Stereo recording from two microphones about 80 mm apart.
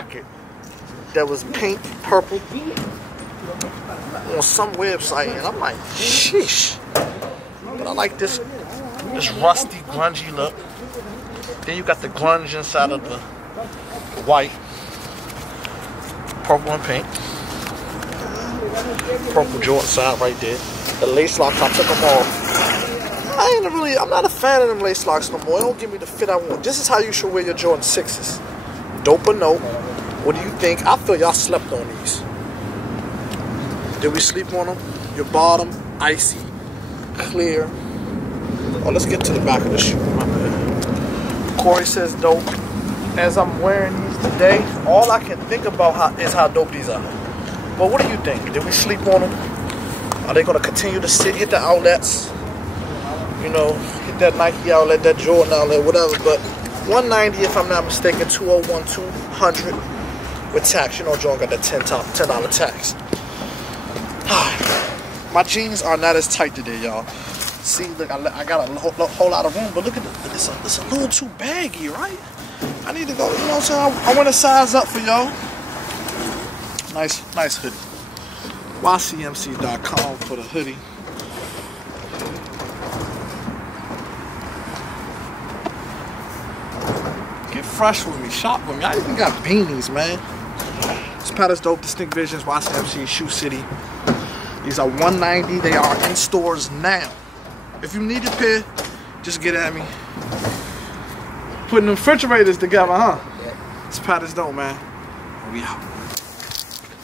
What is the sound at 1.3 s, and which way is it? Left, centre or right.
Speech, centre.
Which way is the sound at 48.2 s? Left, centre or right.
Centre.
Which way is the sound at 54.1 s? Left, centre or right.
Centre.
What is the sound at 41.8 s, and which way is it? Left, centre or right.
Speech, centre.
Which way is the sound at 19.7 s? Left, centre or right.
Centre.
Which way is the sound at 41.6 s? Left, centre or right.
Centre.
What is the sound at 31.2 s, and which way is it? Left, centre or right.
Speech, centre.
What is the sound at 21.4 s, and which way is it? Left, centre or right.
Vehicle, left.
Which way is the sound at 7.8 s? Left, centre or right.
Centre.